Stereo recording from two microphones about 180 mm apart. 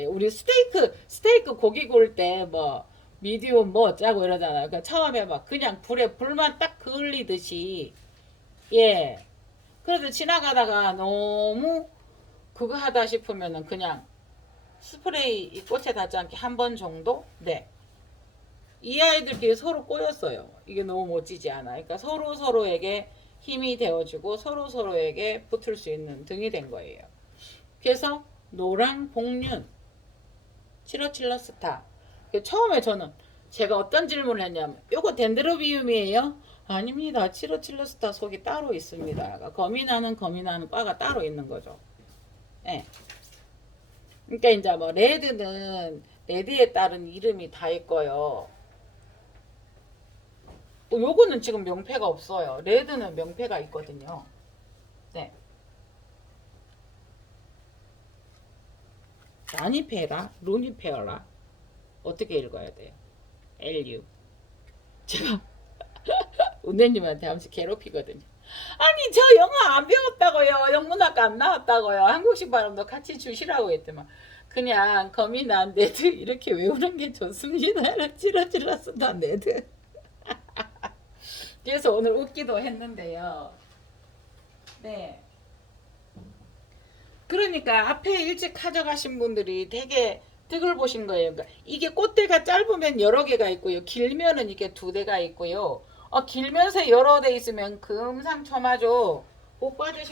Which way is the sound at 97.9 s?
15° left (ahead or behind).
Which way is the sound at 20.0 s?
35° left (ahead or behind).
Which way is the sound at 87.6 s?
65° left (ahead or behind).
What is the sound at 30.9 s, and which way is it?
A woman's voice, 45° left (ahead or behind).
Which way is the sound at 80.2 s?
40° left (ahead or behind).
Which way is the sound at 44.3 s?
40° left (ahead or behind).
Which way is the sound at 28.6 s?
40° left (ahead or behind).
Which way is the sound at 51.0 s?
35° left (ahead or behind).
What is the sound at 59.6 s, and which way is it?
Speech, 45° left (ahead or behind).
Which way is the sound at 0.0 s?
35° left (ahead or behind).